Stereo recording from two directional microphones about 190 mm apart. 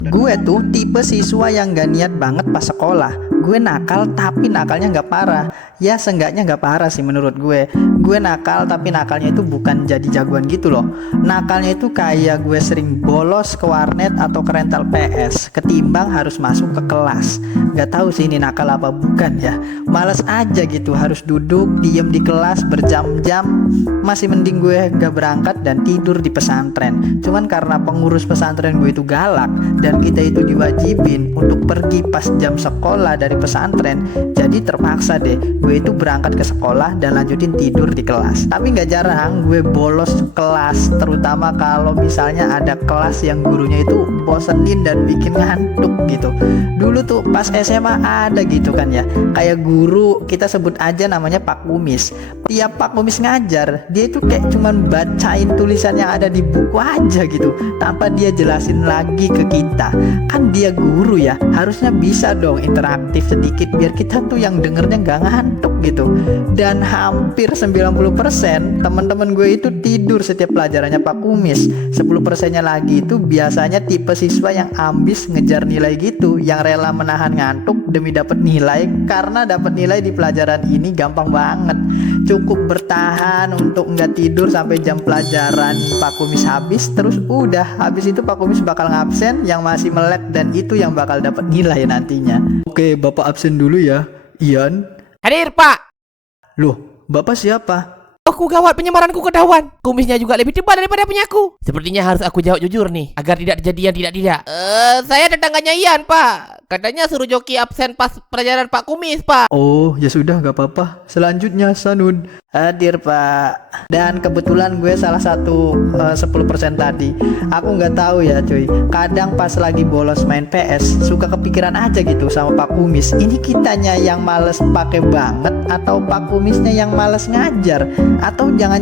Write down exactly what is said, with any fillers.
Gue tuh tipe siswa yang gak niat banget pas sekolah. Gue nakal tapi nakalnya gak parah. Ya seenggaknya gak parah sih menurut gue. Gue nakal tapi nakalnya itu bukan jadi jagoan gitu loh. Nakalnya itu kayak gue sering bolos ke warnet atau ke rental P S ketimbang harus masuk ke kelas. Gak tahu sih ini nakal apa bukan ya. Males aja gitu harus duduk diem di kelas berjam-jam. Masih mending gue gak berangkat dan tidur di pesantren. Cuman karena pengurus pesantren gue itu galak dan kita itu diwajibin untuk pergi pas jam sekolah dari pesantren, jadi terpaksa deh gue itu berangkat ke sekolah dan lanjutin tidur di kelas. Tapi gak jarang gue bolos kelas, terutama kalau misalnya ada kelas yang gurunya itu bosenin dan bikin ngantuk gitu. Dulu tuh pas S M A ada gitu kan ya, kayak guru kita sebut aja namanya Pak Kumis. Tiap Pak Kumis ngajar, dia itu kayak cuman bacain tulisan yang ada di buku aja gitu, tanpa dia jelasin lagi ke kita. Kan dia guru ya, harusnya bisa dong interaktif sedikit biar kita tuh yang dengernya gak ngantuk gitu. Dan hampir sembilan puluh persen teman-teman gue itu tidur setiap pelajarannya Pak Kumis. Sepuluh persennya lagi itu biasanya tipe siswa yang ambis ngejar nilai gitu, yang rela menahan ngantuk demi dapat nilai, karena dapat nilai di pelajaran ini gampang banget. Cukup bertahan untuk nggak tidur sampai jam pelajaran Pak Kumis habis, terus udah habis itu Pak Kumis bakal ngabsen, yang masih melek dan itu yang bakal dapat nilai nantinya. Oke, Bapak absen dulu ya. Ian. Hadir, Pak. Loh, Bapak siapa? Aku gawat, penyamaranku ketahuan. Kumisnya juga lebih tebal daripada punyaku. Sepertinya harus aku jawab jujur nih, agar tidak kejadian tidak-tidak. Uh, saya tetangganya Ian, Pak. Katanya suruh joki absen pas pelajaran Pak Kumis, Pak. Oh, ya sudah, gak apa-apa. Selanjutnya, Sanud. Hadir, Pak. Dan kebetulan gue salah satu uh, sepuluh persen tadi. Aku gak tahu ya, cuy. Kadang pas lagi bolos main P S, suka kepikiran aja gitu sama Pak Kumis. Ini kitanya yang males pakai banget, atau Pak Kumisnya yang males ngajar? Atau jangan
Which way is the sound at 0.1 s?
45° left (ahead or behind).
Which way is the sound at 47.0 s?
45° left (ahead or behind).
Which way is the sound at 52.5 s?
50° left (ahead or behind).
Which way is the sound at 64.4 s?
45° left (ahead or behind).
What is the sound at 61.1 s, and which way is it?
Speech, 50° left (ahead or behind).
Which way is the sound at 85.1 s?
55° left (ahead or behind).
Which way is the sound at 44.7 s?
50° left (ahead or behind).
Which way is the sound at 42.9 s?
50° left (ahead or behind).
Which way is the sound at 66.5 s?
45° left (ahead or behind).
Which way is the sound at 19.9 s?
45° left (ahead or behind).